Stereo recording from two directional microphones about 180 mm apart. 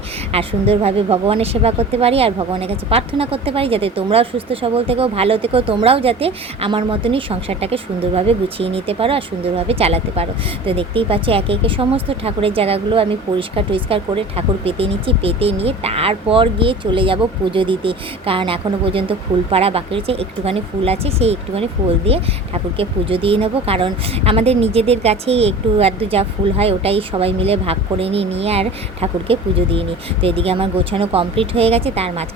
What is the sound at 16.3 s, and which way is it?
Speech, 30° right (ahead or behind).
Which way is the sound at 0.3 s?
35° right (ahead or behind).